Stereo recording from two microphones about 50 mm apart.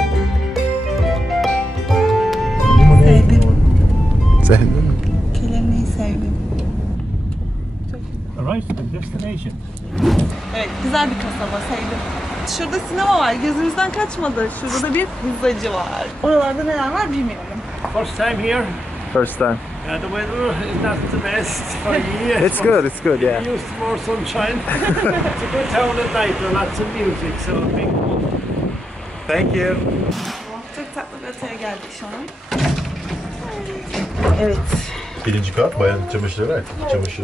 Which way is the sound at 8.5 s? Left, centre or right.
Right.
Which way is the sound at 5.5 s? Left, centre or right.
Centre.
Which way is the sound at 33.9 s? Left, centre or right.
Centre.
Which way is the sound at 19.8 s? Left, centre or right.
Centre.